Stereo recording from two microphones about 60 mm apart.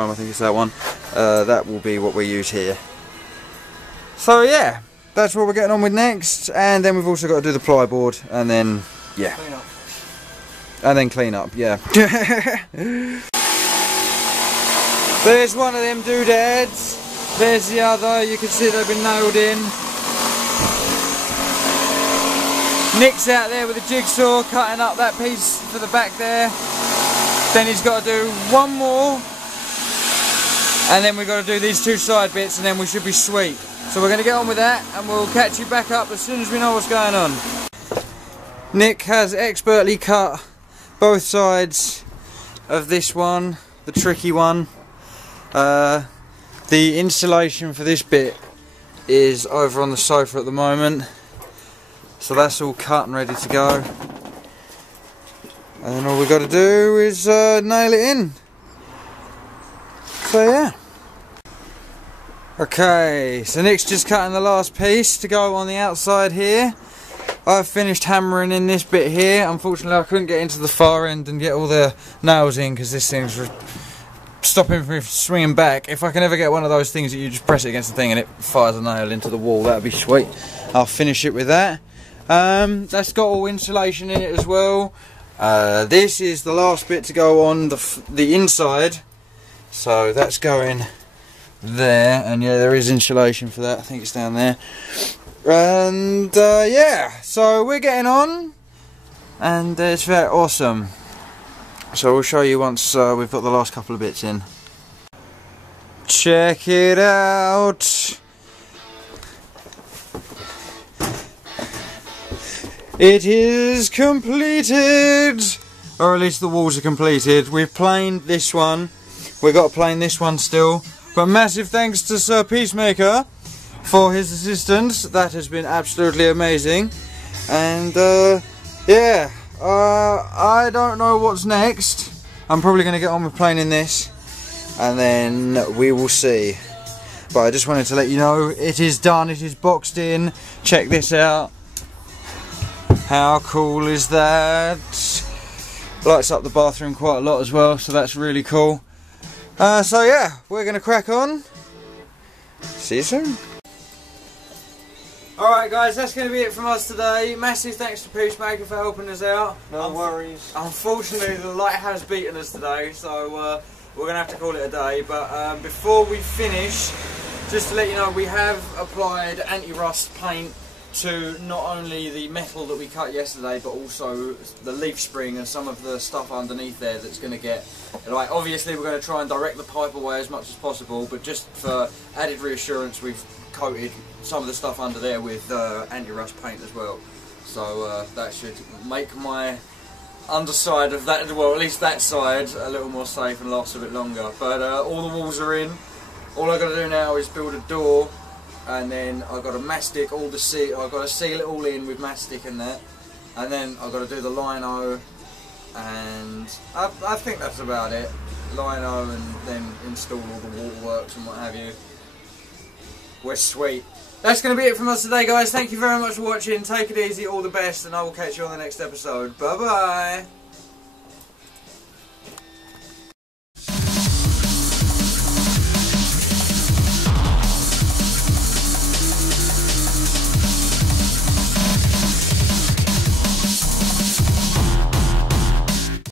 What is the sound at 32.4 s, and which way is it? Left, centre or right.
Speech, centre.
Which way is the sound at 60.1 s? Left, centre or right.
Centre.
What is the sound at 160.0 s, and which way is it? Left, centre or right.
Speech, centre.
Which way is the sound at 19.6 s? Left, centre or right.
Centre.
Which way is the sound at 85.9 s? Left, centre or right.
Centre.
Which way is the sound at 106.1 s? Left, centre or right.
Centre.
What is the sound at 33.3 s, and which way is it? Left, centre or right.
Speech, centre.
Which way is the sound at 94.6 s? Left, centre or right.
Centre.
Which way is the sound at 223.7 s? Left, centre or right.
Centre.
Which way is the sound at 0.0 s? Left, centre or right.
Centre.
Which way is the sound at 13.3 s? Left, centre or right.
Left.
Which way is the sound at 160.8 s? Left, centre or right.
Centre.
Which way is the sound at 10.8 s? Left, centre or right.
Centre.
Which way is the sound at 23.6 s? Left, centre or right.
Centre.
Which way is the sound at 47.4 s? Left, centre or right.
Centre.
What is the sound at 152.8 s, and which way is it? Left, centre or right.
Speech, centre.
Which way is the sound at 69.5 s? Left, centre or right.
Centre.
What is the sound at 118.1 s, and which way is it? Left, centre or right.
Speech, centre.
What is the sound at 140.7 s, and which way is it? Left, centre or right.
Speech, centre.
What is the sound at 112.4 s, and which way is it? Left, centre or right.
Speech, centre.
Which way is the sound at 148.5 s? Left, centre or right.
Centre.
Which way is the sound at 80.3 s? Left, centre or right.
Centre.